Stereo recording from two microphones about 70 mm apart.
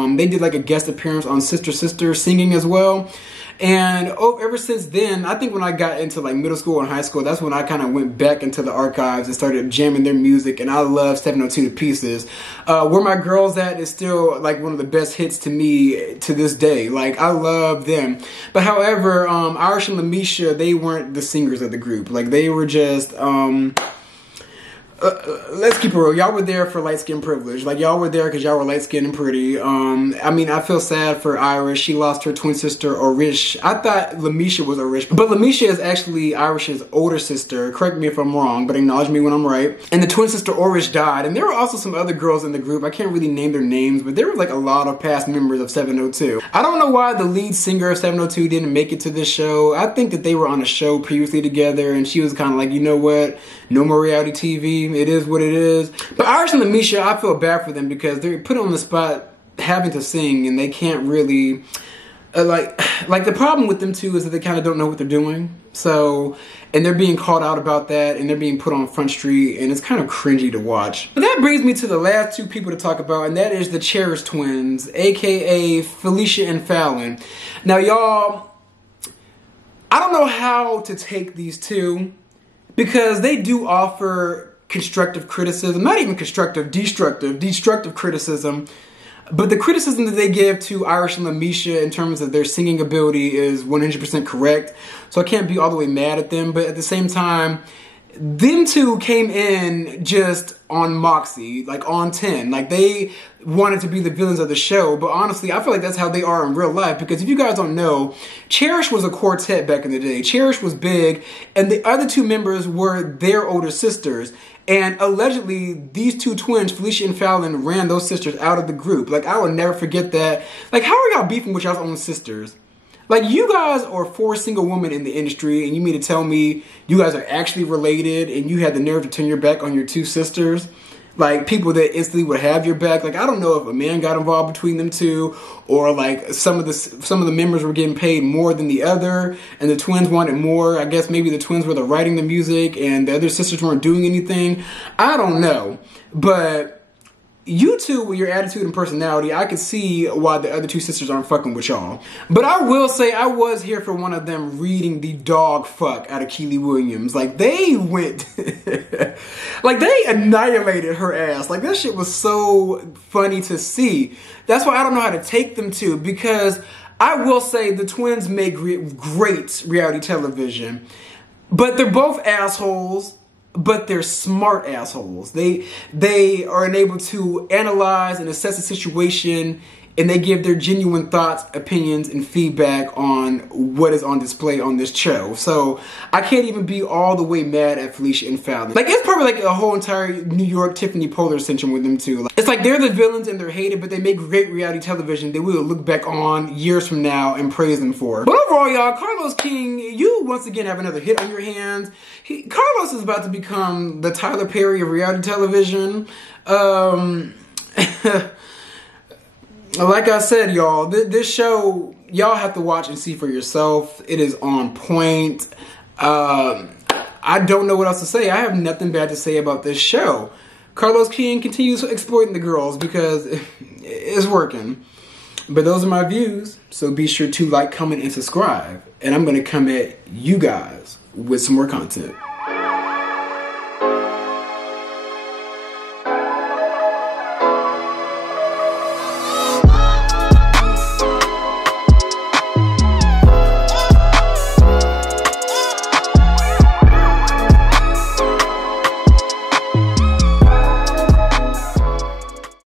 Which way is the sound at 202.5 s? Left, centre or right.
Centre.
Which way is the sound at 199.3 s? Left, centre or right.
Right.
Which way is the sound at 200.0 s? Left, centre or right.
Centre.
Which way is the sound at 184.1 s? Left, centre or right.
Centre.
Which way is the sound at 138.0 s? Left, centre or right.
Centre.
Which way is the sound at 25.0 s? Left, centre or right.
Centre.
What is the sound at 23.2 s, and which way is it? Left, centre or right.
A man's voice, centre.